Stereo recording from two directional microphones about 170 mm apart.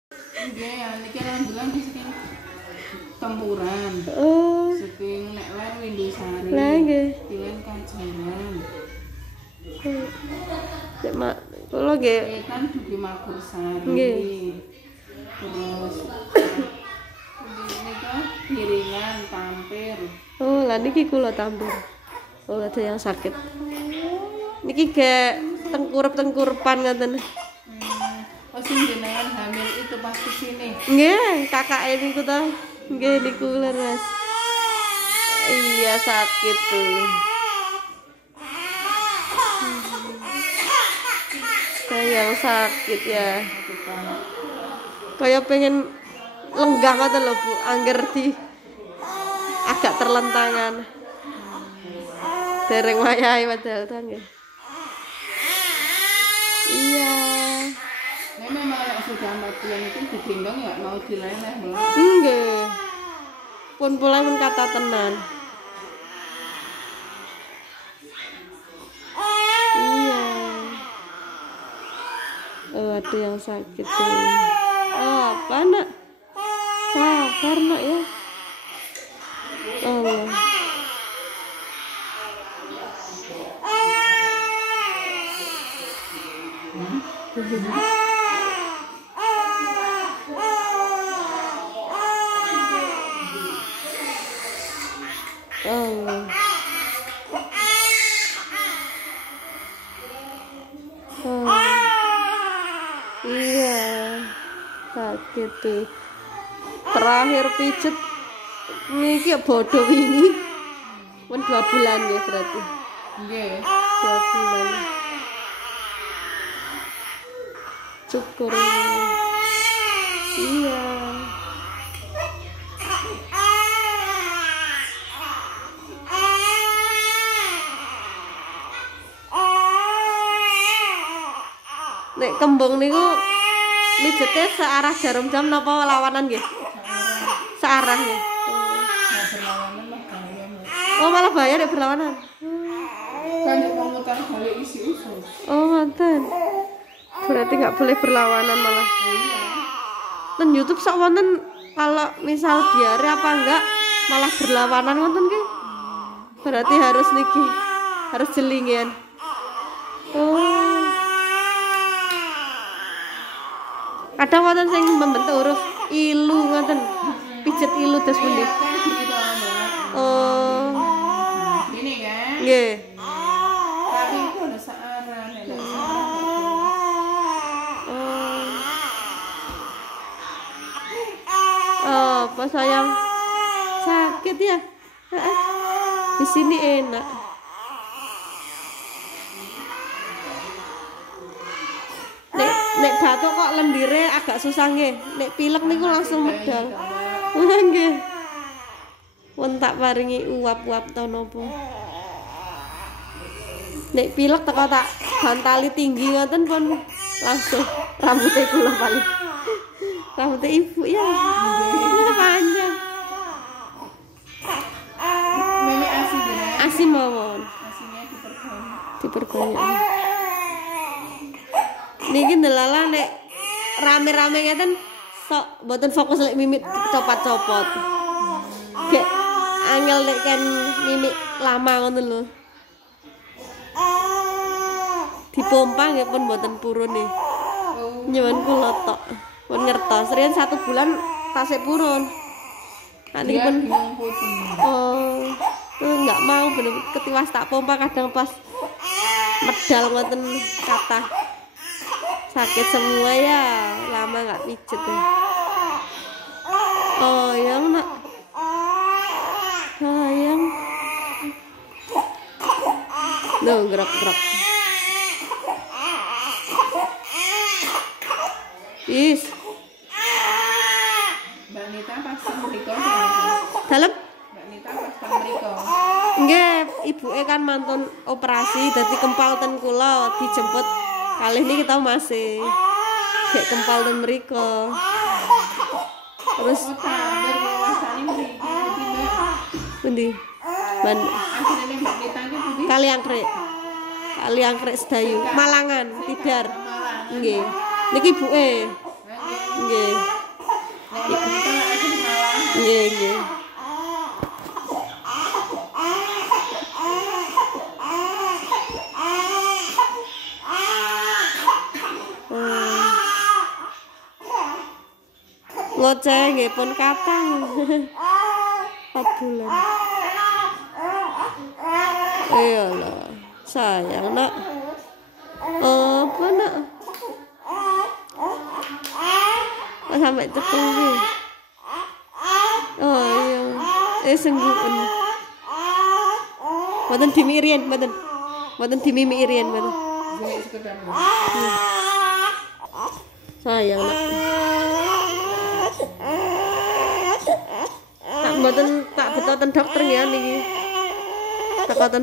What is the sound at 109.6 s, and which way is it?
Speech, 25° left (ahead or behind).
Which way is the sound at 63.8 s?
35° left (ahead or behind).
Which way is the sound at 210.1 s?
40° left (ahead or behind).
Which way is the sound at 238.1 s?
40° left (ahead or behind).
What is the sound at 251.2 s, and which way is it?
Laughter, 15° left (ahead or behind).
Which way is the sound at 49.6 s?
Centre (ahead or behind).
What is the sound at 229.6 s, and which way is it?
Speech, 35° left (ahead or behind).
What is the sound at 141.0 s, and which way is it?
A woman's voice, centre (ahead or behind).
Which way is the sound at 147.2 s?
10° left (ahead or behind).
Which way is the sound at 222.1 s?
40° left (ahead or behind).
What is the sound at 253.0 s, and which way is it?
A child's voice, 40° left (ahead or behind).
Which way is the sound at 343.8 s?
40° left (ahead or behind).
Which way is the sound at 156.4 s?
Centre (ahead or behind).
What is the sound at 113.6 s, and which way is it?
Speech, 5° left (ahead or behind).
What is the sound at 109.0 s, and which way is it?
Speech, 10° left (ahead or behind).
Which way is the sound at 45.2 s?
Centre (ahead or behind).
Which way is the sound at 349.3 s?
65° left (ahead or behind).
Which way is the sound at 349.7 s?
50° left (ahead or behind).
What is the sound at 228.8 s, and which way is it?
Music, 15° left (ahead or behind).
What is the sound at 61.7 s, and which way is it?
Speech, 10° left (ahead or behind).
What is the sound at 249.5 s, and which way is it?
A child's voice, 35° left (ahead or behind).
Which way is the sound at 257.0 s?
45° left (ahead or behind).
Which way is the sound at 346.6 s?
45° left (ahead or behind).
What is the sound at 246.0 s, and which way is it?
A child's voice, 35° left (ahead or behind).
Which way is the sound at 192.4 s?
35° left (ahead or behind).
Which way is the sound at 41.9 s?
5° left (ahead or behind).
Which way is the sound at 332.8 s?
55° left (ahead or behind).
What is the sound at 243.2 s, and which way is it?
A child's voice, 35° left (ahead or behind).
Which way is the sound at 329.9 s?
55° left (ahead or behind).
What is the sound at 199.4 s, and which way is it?
A woman's voice, 40° left (ahead or behind).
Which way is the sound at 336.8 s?
45° left (ahead or behind).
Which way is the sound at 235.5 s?
40° left (ahead or behind).